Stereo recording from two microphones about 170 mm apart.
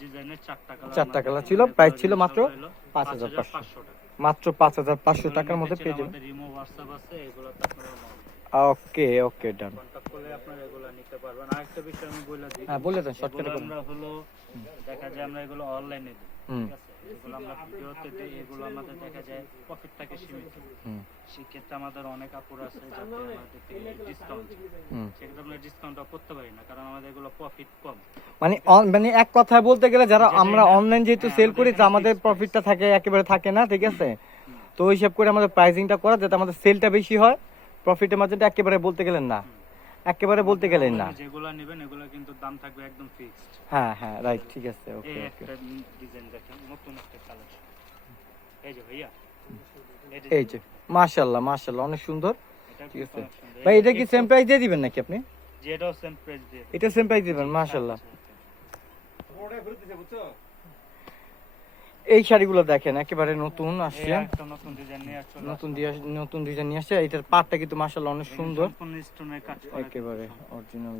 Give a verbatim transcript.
ডিজাইনের চারটা কালার চারটা কালার ছিল, প্রাইস ছিল মাত্র পাঁচ হাজার পাঁচশো টাকা, মাত্র পাঁচ হাজার পাঁচশো টাকার মধ্যে পেয়ে যাবেন। রিমো WhatsApp আছে, এগুলোতে আপনারা ওকে ওকে ডান কন্টাক্ট করলে আপনারা এগুলো নিতে পারবেন। আরেকটা বিষয় আমি বলে দিই, হ্যাঁ বলে দেন শর্টকাটে। আমরা হলো দেখা যায় আমরা এগুলো অনলাইনে দিই, ঠিক আছে, এগুলো আমরা ভিডিওতে দিই, এগুলো আমাদের দেখা যায় প্রফিট থাকে সীমিত। হুম সেক্ষেত্রে আমাদের অনেক আপুরা আছে যাতে আমাদের থেকে ডিসকাউন্ট, সেক্ষেত্রে আমরা ডিসকাউন্টটা করতে পারি না, কারণ আমাদের এগুলো প্রফিট কম। মানে মানে এক কথায় বলতে গেলে যারা আমরা অনলাইন যেহেতু সেল করি, তো আমাদের প্রফিটটা থাকে একেবারে থাকে না, ঠিক আছে। তো ওই হিসাব করে আমাদের প্রাইসিংটা করা যাতে আমাদের সেলটা বেশি হয়, প্রফিটের মার্জিনটা একেবারে বলতে গেলেন না, একেবারে বলতে গেলেন না। যেগুলো নেবেন এগুলো কিন্তু দাম থাকবে একদম ফিক্সড। হ্যাঁ হ্যাঁ রাইট, ঠিক আছে ওকে ওকে। একটা ডিজাইন দেখেন, নতুন একটা কালেকশন, এই যে ভাইয়া, এই যে মাশাআল্লাহ মাশাআল্লাহ অনেক সুন্দর, ঠিক আছে ভাই। এটা কি সেম প্রাইস দিয়ে দিবেন নাকি আপনি? যেটাও সেম প্রাইস দিয়ে দিবেন, এটা সেম প্রাইস দিবেন, মাশাআল্লাহ। বড় ঘুরে দিতে বুঝছো, এই শাড়িগুলো দেখেন একেবারে নতুন আসছে, একটা নতুন ডিজাইন নিয়ে আসছে, নতুন নতুন ডিজাইন নিয়ে আসছে। এটার পাটটা কিন্তু মাশাআল্লাহ অনেক সুন্দর, সম্পূর্ণ স্টোনের কাজ করা, একেবারে অরিজিনাল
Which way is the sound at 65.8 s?
30° right (ahead or behind).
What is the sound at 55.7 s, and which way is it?
Speech, 10° right (ahead or behind).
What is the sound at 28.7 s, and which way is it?
Speech, 90° right.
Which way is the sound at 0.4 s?
5° right (ahead or behind).